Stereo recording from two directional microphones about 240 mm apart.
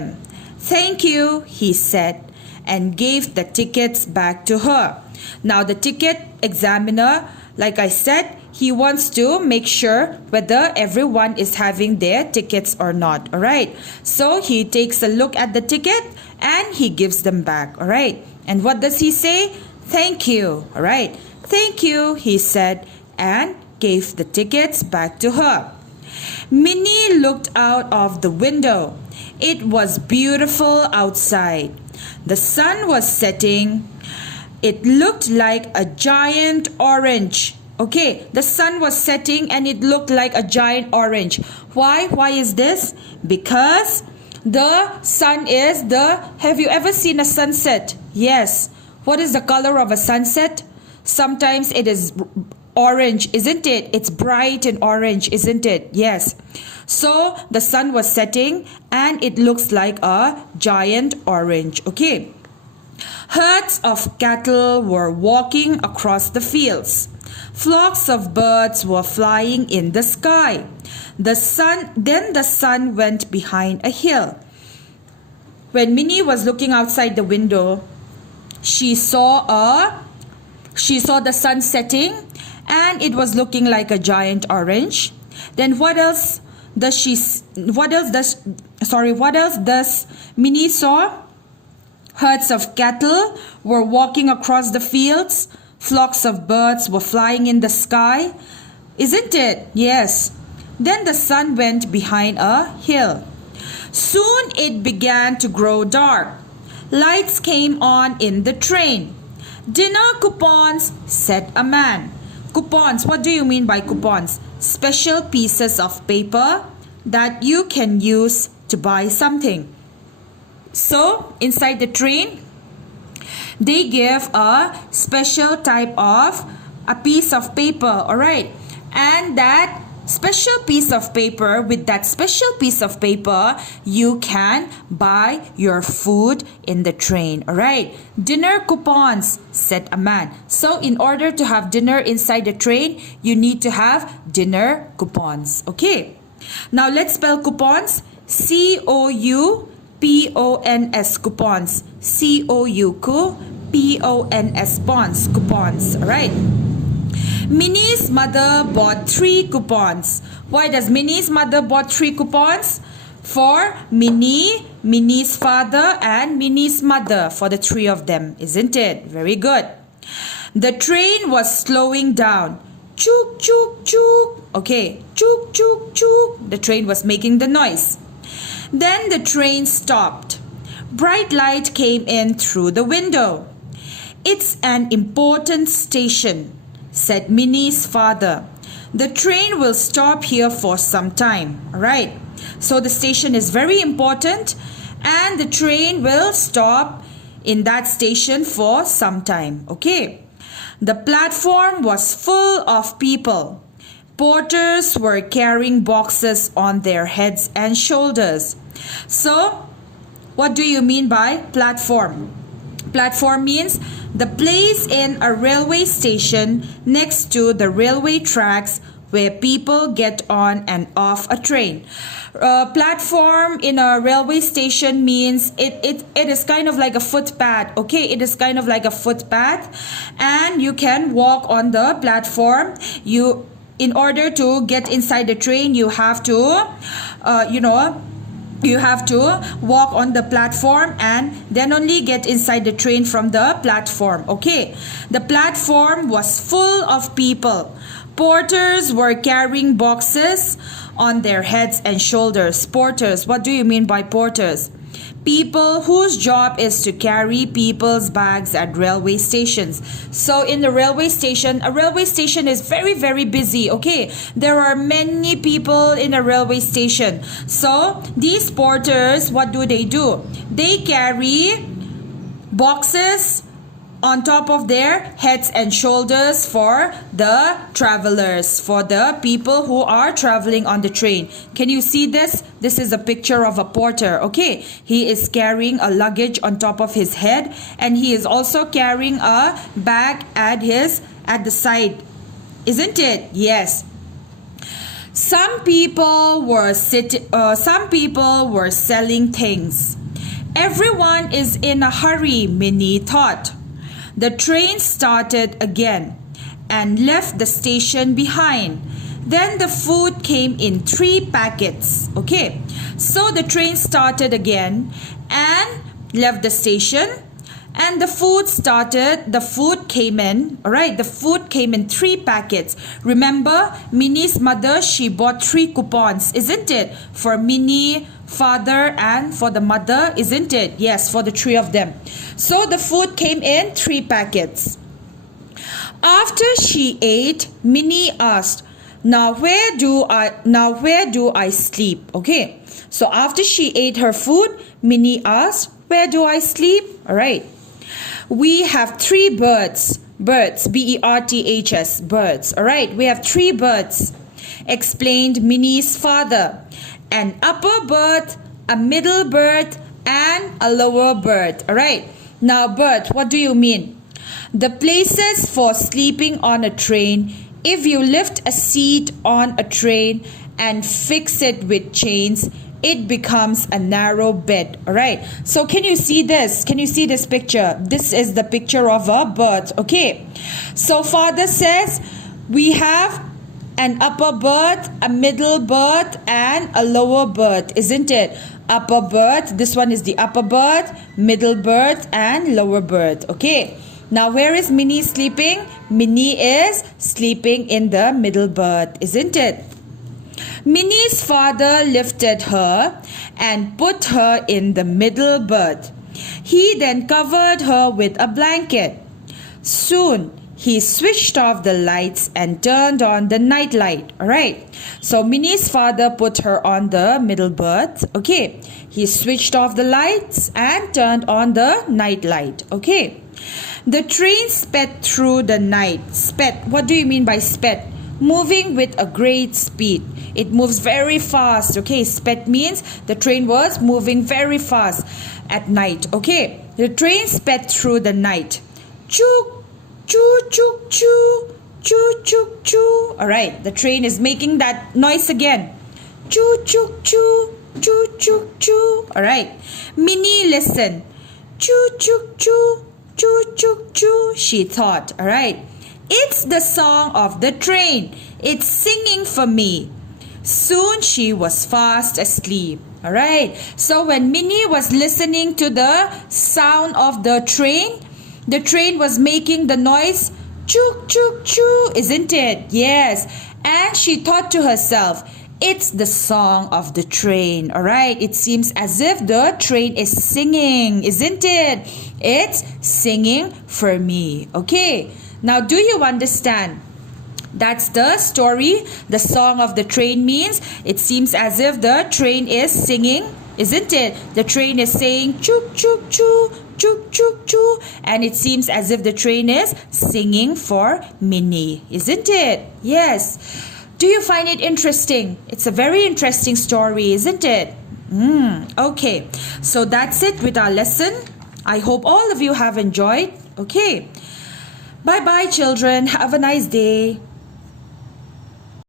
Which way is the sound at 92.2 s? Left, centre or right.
Left.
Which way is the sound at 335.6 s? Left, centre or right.
Left.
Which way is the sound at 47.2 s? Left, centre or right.
Left.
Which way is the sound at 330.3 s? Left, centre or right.
Left.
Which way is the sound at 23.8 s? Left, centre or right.
Left.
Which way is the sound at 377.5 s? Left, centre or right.
Left.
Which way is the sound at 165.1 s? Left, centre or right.
Left.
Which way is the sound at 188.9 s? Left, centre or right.
Left.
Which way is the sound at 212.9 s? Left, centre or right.
Left.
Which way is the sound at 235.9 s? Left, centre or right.
Left.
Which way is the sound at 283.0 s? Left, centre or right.
Left.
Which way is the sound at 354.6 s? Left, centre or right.
Left.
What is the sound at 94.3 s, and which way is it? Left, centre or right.
A woman's voice, left.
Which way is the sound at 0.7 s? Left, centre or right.
Left.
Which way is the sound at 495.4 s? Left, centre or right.
Left.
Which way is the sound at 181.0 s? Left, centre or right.
Left.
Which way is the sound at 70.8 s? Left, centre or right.
Left.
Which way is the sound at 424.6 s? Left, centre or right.
Left.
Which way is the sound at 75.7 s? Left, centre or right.
Left.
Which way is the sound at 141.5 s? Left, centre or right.
Left.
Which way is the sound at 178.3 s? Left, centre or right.
Left.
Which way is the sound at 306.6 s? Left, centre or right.
Left.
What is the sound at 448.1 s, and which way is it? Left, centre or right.
A woman's voice, left.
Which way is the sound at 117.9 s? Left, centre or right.
Left.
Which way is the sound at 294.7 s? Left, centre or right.
Left.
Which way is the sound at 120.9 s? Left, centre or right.
Left.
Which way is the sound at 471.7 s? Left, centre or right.
Left.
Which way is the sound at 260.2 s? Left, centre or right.
Left.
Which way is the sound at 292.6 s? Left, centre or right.
Left.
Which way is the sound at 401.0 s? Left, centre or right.
Left.